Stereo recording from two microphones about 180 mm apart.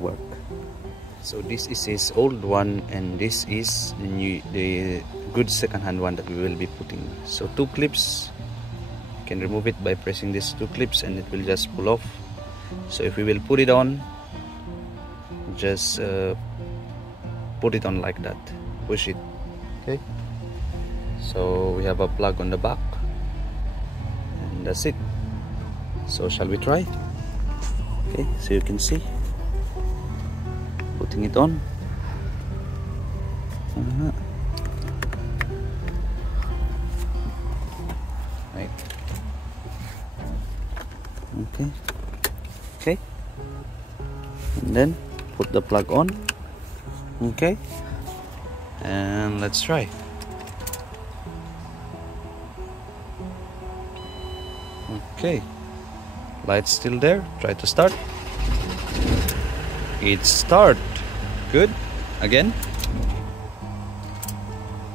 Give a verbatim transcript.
work. So this is his old one, and this is the new, the good second-hand one that we will be putting. So two clips, you can remove it by pressing these two clips and it will just pull off. So if we will put it on, just uh, put it on like that, push it. Okay, so we have a plug on the back and that's it. So shall we try? Okay, so you can see, putting it on. Uh-huh. Right. Okay. Okay. And then put the plug on. Okay. And let's try. Okay. Light's still there. Try to start. It start. Good. Again.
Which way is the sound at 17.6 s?
20° left (ahead or behind).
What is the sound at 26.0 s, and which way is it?
Speech, 25° left (ahead or behind).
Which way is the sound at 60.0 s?
10° right (ahead or behind).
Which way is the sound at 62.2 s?
30° right (ahead or behind).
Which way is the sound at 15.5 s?
20° left (ahead or behind).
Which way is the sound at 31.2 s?
10° left (ahead or behind).